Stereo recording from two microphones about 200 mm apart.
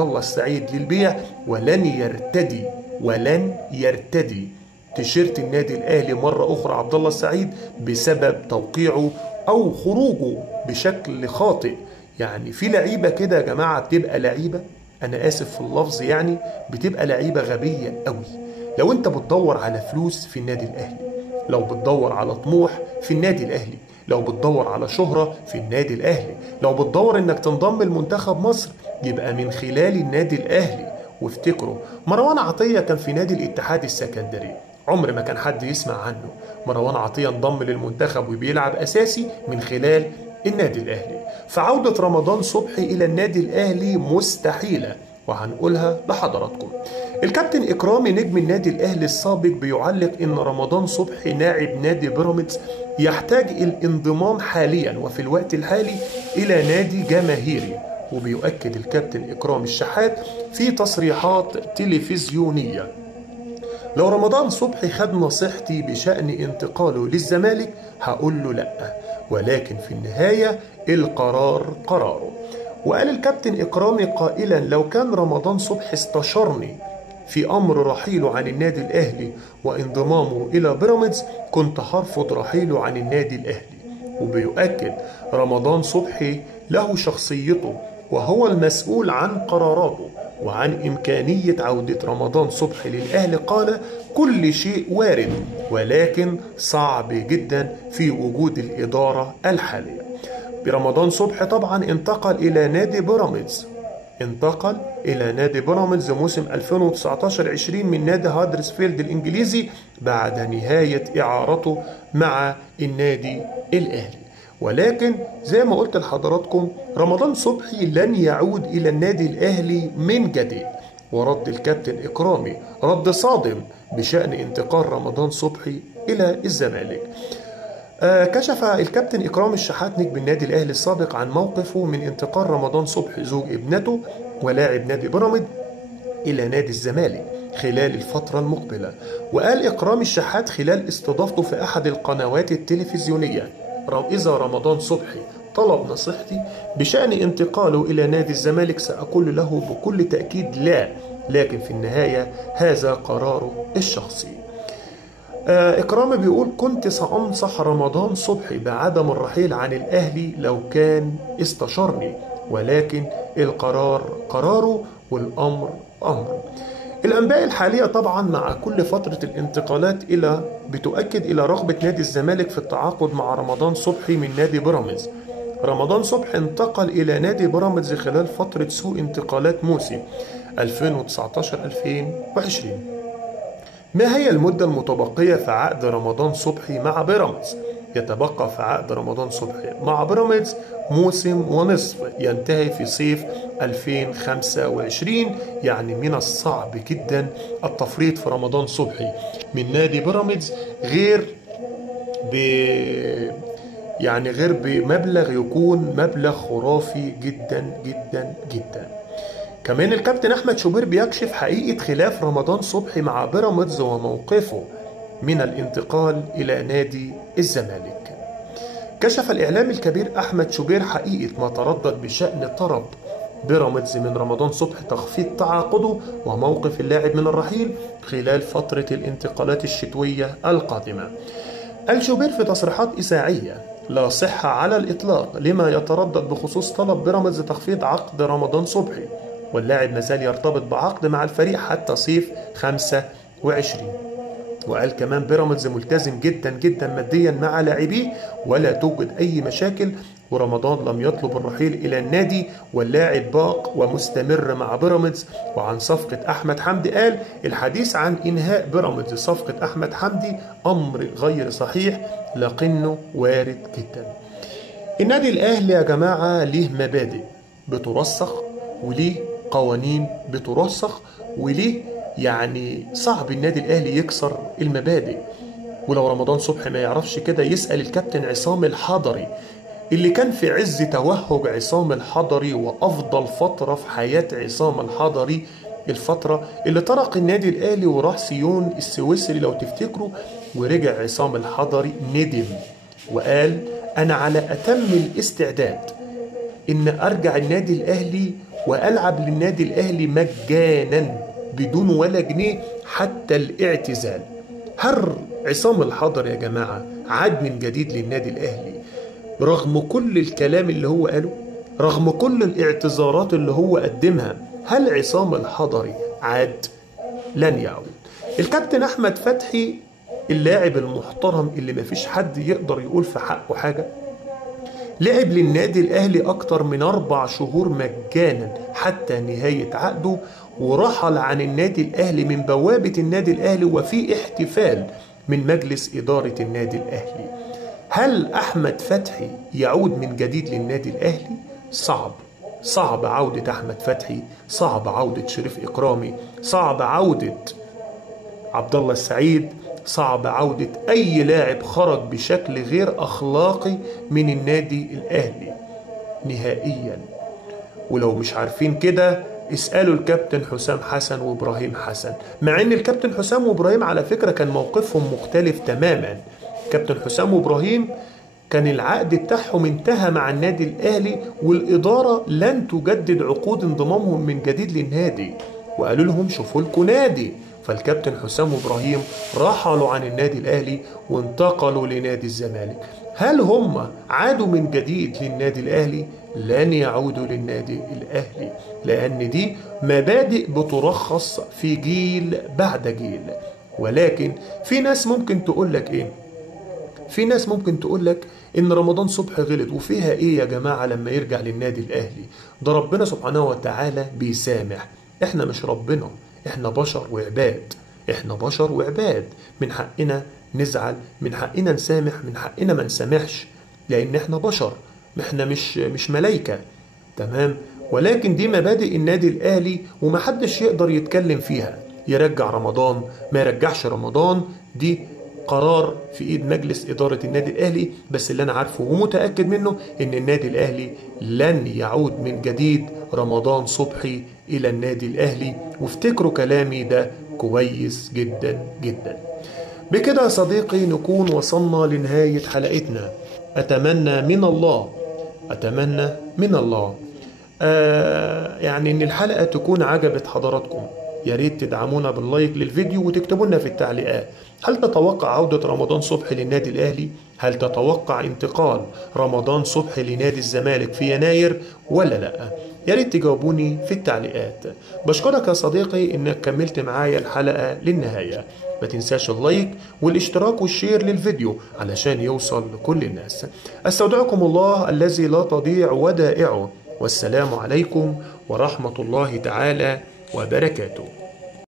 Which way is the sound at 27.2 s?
20° left (ahead or behind).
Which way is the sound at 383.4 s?
25° left (ahead or behind).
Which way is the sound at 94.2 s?
10° left (ahead or behind).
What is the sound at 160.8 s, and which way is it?
A man's voice, 10° right (ahead or behind).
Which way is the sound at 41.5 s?
20° left (ahead or behind).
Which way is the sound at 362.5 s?
Centre (ahead or behind).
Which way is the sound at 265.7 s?
10° right (ahead or behind).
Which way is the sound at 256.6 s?
10° right (ahead or behind).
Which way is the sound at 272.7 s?
15° left (ahead or behind).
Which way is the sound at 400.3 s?
5° left (ahead or behind).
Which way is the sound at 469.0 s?
20° left (ahead or behind).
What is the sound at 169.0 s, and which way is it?
Speech, 10° left (ahead or behind).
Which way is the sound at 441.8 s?
Centre (ahead or behind).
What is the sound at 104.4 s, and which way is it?
A man's voice, 10° left (ahead or behind).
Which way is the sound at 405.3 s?
25° left (ahead or behind).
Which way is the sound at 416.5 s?
10° left (ahead or behind).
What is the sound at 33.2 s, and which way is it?
A man's voice, 20° left (ahead or behind).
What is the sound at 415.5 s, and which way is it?
Speech, 25° left (ahead or behind).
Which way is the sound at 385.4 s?
5° left (ahead or behind).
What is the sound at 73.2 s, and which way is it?
Speech, 10° left (ahead or behind).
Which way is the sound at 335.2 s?
5° right (ahead or behind).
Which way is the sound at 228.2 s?
15° right (ahead or behind).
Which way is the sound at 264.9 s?
25° right (ahead or behind).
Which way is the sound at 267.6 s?
10° right (ahead or behind).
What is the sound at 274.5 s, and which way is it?
A man's voice, 5° right (ahead or behind).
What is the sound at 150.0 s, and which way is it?
A man's voice, 10° right (ahead or behind).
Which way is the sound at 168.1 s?
10° right (ahead or behind).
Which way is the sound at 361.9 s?
20° left (ahead or behind).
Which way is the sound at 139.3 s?
10° left (ahead or behind).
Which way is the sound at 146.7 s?
15° right (ahead or behind).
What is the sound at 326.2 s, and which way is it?
A man's voice, 20° left (ahead or behind).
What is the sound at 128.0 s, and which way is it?
A man's voice, 10° left (ahead or behind).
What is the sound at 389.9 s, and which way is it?
A man's voice, 5° left (ahead or behind).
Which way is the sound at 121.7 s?
10° left (ahead or behind).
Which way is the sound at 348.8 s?
10° left (ahead or behind).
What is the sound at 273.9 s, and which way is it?
Speech, 20° left (ahead or behind).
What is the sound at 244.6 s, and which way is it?
A man's voice, 10° right (ahead or behind).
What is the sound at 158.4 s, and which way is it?
A man's voice, 10° right (ahead or behind).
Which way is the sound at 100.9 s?
10° left (ahead or behind).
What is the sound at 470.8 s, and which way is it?
A man's voice, centre (ahead or behind).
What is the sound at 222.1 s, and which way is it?
A man's voice, 10° right (ahead or behind).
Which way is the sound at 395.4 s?
25° left (ahead or behind).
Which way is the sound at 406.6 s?
25° left (ahead or behind).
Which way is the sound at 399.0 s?
25° left (ahead or behind).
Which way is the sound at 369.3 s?
20° left (ahead or behind).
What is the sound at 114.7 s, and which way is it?
A man's voice, 10° left (ahead or behind).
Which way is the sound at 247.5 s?
10° right (ahead or behind).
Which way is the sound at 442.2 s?
20° right (ahead or behind).